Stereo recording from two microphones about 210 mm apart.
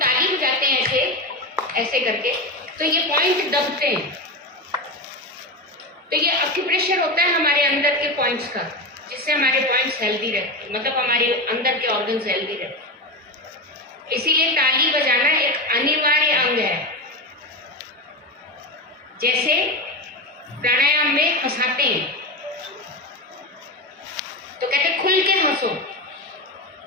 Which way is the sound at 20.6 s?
45° right (ahead or behind).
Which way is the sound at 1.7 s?
45° right (ahead or behind).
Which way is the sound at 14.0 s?
45° right (ahead or behind).